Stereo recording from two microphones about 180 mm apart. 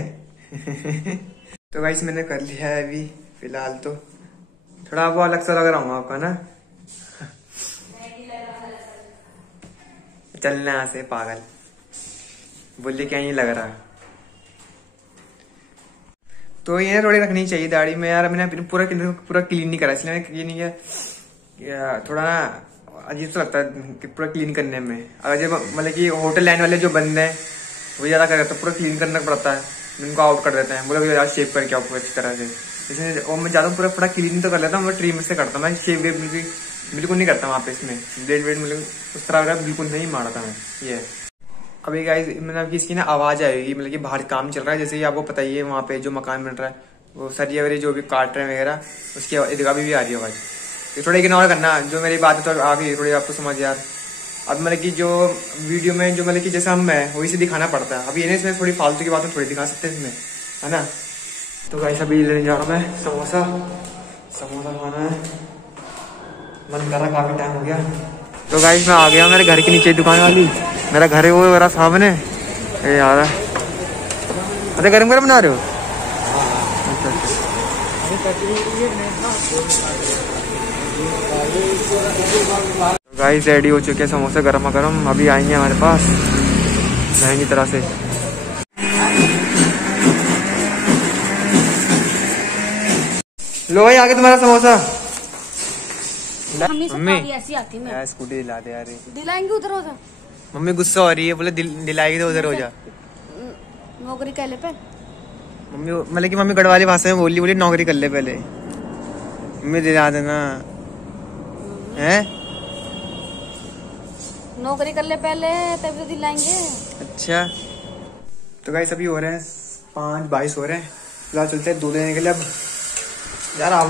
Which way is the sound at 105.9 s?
10° right (ahead or behind).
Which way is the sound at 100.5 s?
Centre (ahead or behind).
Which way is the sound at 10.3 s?
10° right (ahead or behind).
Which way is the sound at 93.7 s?
5° right (ahead or behind).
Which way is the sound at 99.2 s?
20° right (ahead or behind).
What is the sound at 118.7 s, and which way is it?
A man's voice, 5° right (ahead or behind).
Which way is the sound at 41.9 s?
5° right (ahead or behind).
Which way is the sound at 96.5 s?
5° right (ahead or behind).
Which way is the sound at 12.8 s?
10° right (ahead or behind).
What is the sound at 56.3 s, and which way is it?
A man's voice, centre (ahead or behind).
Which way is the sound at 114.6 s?
Centre (ahead or behind).